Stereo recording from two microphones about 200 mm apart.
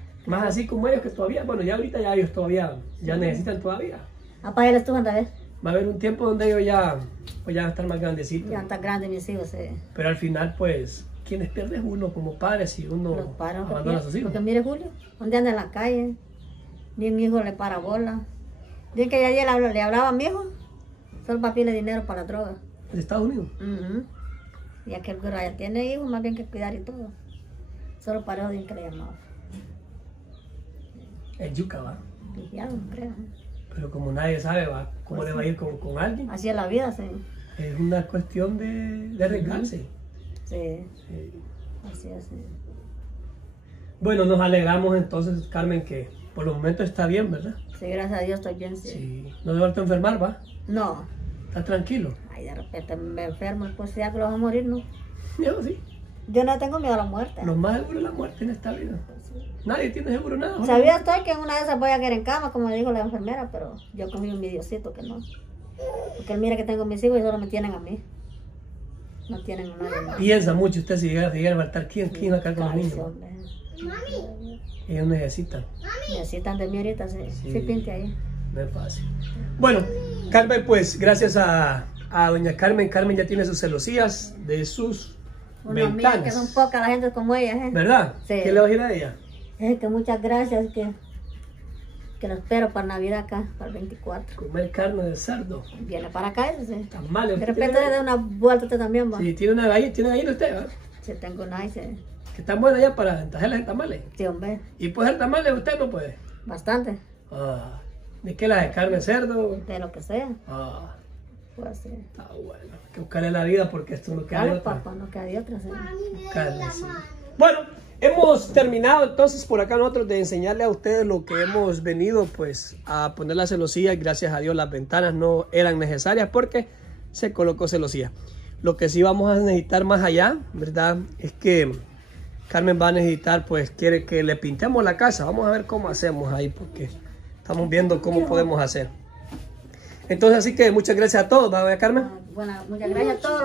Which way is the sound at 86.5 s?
Centre (ahead or behind).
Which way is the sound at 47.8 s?
5° left (ahead or behind).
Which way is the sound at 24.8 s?
5° left (ahead or behind).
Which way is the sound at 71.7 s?
10° left (ahead or behind).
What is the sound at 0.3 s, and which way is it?
A woman's voice, 10° left (ahead or behind).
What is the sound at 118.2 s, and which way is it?
A woman's voice, 30° left (ahead or behind).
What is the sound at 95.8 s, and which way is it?
A woman's voice, 5° left (ahead or behind).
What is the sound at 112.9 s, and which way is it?
A woman's voice, 5° left (ahead or behind).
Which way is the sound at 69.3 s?
5° left (ahead or behind).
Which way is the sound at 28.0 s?
5° left (ahead or behind).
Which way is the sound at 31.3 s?
10° left (ahead or behind).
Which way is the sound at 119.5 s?
15° left (ahead or behind).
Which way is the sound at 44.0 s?
10° left (ahead or behind).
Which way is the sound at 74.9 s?
10° left (ahead or behind).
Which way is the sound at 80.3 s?
15° left (ahead or behind).